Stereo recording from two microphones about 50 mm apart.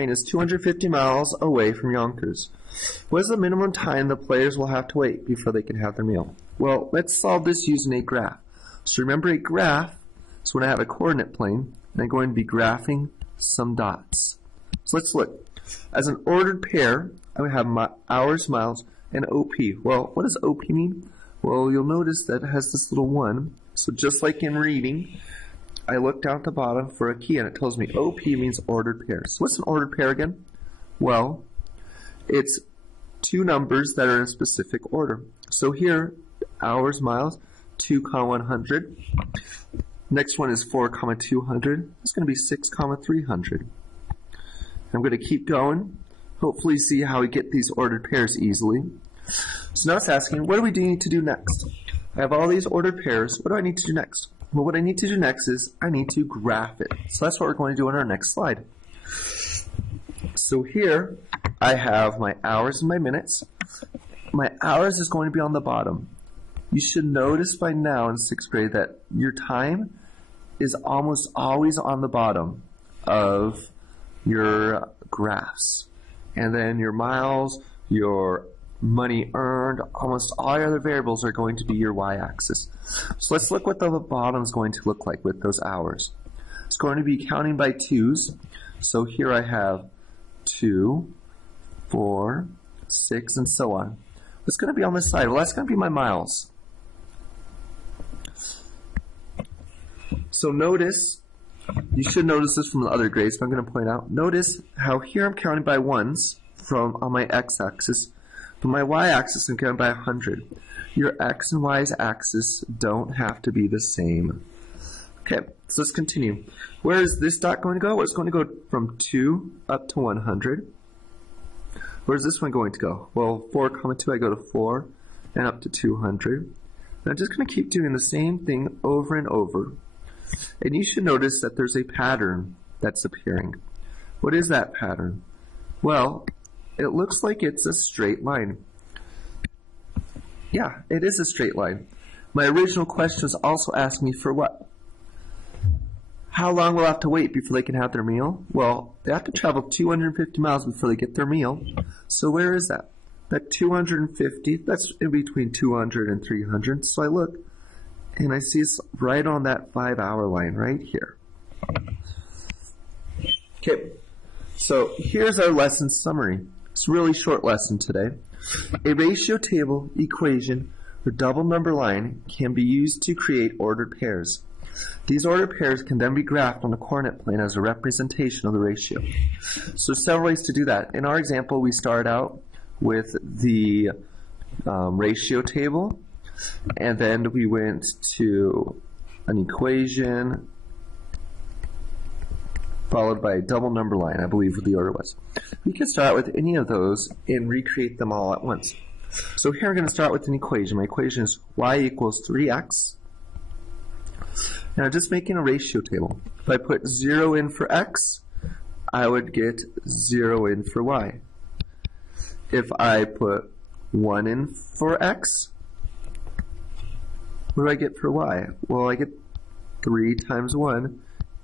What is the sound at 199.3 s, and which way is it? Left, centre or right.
Speech, right.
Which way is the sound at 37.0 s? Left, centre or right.
Right.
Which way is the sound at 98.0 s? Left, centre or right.
Right.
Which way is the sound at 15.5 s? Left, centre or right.
Centre.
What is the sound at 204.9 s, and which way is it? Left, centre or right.
Speech, right.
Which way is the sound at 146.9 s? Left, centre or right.
Right.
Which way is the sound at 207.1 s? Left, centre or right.
Centre.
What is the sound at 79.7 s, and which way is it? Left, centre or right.
Speech, right.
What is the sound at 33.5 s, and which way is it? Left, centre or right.
Speech, centre.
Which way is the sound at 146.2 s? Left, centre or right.
Right.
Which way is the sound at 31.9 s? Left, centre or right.
Right.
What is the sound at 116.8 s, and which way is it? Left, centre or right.
A man's voice, centre.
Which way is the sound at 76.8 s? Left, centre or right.
Centre.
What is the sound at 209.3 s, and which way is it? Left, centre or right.
Speech, right.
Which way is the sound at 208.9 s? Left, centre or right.
Centre.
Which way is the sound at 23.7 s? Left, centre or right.
Right.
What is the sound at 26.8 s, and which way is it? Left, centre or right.
Speech, right.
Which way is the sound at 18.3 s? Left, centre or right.
Right.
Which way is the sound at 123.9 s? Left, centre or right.
Right.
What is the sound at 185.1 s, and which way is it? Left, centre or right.
Speech, right.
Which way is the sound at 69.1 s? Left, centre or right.
Right.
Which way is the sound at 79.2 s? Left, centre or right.
Centre.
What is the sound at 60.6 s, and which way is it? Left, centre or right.
Speech, right.